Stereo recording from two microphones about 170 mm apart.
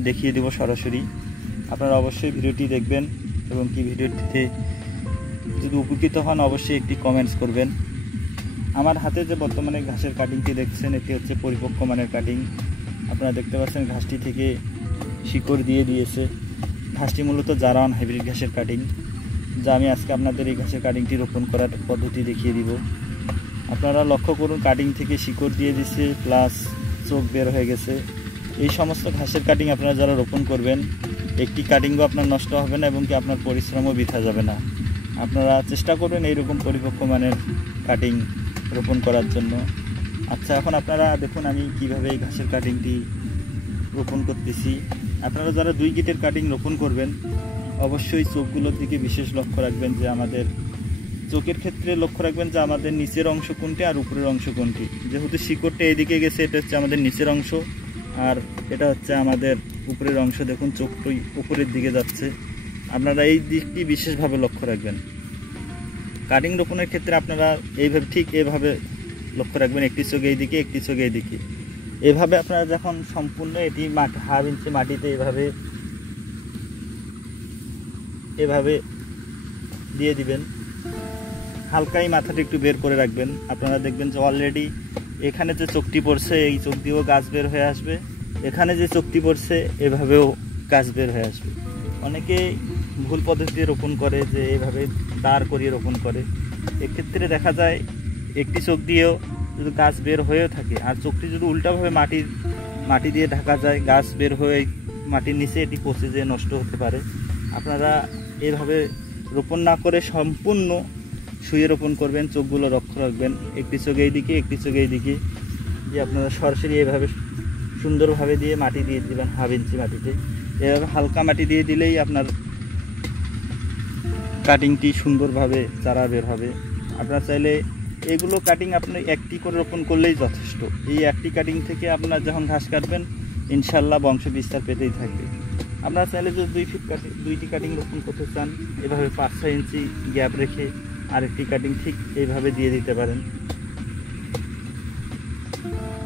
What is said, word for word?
দেখিয়ে দেব সরাসরি। আপনারা অবশ্যই ভিডিওটি দেখবেন এবং কি ভিডিওটিতে যদি উপকৃত হন অবশ্যই একটি কমেন্টস করবেন। আমার হাতে যে বর্তমানে ঘাসের কাটিংটি দেখছেন এটি হচ্ছে পরিপক্ক মানের কাটিং। আপনারা দেখতে পাচ্ছেন ঘাসটি থেকে শিকড় দিয়ে দিয়েছে। ঘাসটি মূলত জারাওয়ান হাইব্রিড ঘাসের কাটিং, যা আমি আজকে আপনাদের এই ঘাসের কাটিংটি রোপণ করার পদ্ধতি দেখিয়ে দিব। আপনারা লক্ষ্য করুন, কাটিং থেকে শিকড় দিয়ে দিচ্ছে প্লাস চোখ বের হয়ে গেছে। এই সমস্ত ঘাসের কাটিং আপনারা যারা রোপণ করবেন, একটি কাটিংও আপনার নষ্ট হবে না এবং কি আপনার পরিশ্রমও বৃথা যাবে না। আপনারা চেষ্টা করবেন এইরকম পরিপক্ক মানের কাটিং রোপণ করার জন্য। আচ্ছা, এখন আপনারা দেখুন আমি কিভাবে এই ঘাসের কাটিংটি রোপণ করতেছি। আপনারা যারা দুই গিটের কাটিং রোপণ করবেন অবশ্যই চোখগুলোর দিকে বিশেষ লক্ষ্য রাখবেন, যে আমাদের চোখের ক্ষেত্রে লক্ষ্য রাখবেন যে আমাদের নিচের অংশ কোনটি আর উপরের অংশ কোনটি। যেহেতু শিকড়টা এদিকে গেছে, এটা হচ্ছে আমাদের নিচের অংশ আর এটা হচ্ছে আমাদের উপরের অংশ। দেখুন চোখটি উপরের দিকে যাচ্ছে, আপনারা এই দিকটি বিশেষভাবে লক্ষ্য রাখবেন। কাটিং রোপণের ক্ষেত্রে আপনারা এইভাবে ঠিক এভাবে লক্ষ্য রাখবেন, একটি চোখ এই দিকে একটি চোখ এই দিকে। এভাবে আপনারা যখন সম্পূর্ণ এটি মাটি হাফ ইঞ্চি মাটিতে এভাবে এভাবে দিয়ে দিবেন, হালকাই মাথাটা একটু বের করে রাখবেন। আপনারা দেখবেন যে অলরেডি এখানে যে চোখটি পড়ছে এই চোখ দিয়েও গাছ বের হয়ে আসবে, এখানে যে চোখটি পড়ছে এভাবেও গাছ বের হয়ে আসবে। অনেকে ভুল পদ্ধতিতে রোপণ করে, যে এভাবে দাঁড় করিয়ে রোপণ করে। এক্ষেত্রে দেখা যায় একটি চোখ দিয়েও যদি গাছ বের হয়েও থাকে আর চোখটি যদি উল্টাভাবে মাটির মাটি দিয়ে ঢাকা যায়, গাছ বের হয়ে মাটির নিচে এটি পচে যেয়ে নষ্ট হতে পারে। আপনারা এভাবে রোপণ না করে সম্পূর্ণ শুয়ে রোপণ করবেন, চোখগুলো লক্ষ্য রাখবেন, একটি চোখ এই দিকে একটি চোখ এই দিকে দিয়ে আপনারা সরাসরি এভাবে সুন্দরভাবে দিয়ে মাটি দিয়ে দিবেন হাফ ইঞ্চি মাটিতে। এভাবে হালকা মাটি দিয়ে দিলেই আপনার কাটিংটি সুন্দরভাবে চারা বের হবে। আপনারা চাইলে এগুলো কাটিং আপনি একটি করে রোপণ করলেই যথেষ্ট। এই একটি কাটিং থেকে আপনার যখন ঘাস কাটবেন ইনশাল্লাহ বংশ বিস্তার পেতেই থাকবে। আপনারা চাইলে যদি দুই ফিট কাটিং দুইটি কাটিং রোপণ করতে চান, এভাবে পাঁচ ছয় ইঞ্চি গ্যাপ রেখে আরেকটি কাটিং ঠিক এইভাবে দিয়ে দিতে পারেন।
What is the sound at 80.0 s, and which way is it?
Speech, 45° left (ahead or behind).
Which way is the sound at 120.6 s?
60° left (ahead or behind).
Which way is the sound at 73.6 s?
55° left (ahead or behind).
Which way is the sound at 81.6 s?
50° left (ahead or behind).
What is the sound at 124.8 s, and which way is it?
Speech, 55° left (ahead or behind).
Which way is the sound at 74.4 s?
25° left (ahead or behind).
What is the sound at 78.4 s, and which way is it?
Speech, 40° left (ahead or behind).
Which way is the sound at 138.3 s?
55° left (ahead or behind).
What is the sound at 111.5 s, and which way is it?
Speech, 65° left (ahead or behind).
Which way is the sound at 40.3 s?
45° left (ahead or behind).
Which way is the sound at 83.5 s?
50° left (ahead or behind).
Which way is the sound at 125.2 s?
60° left (ahead or behind).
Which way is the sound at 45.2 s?
50° left (ahead or behind).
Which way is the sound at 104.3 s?
65° left (ahead or behind).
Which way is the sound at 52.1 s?
50° left (ahead or behind).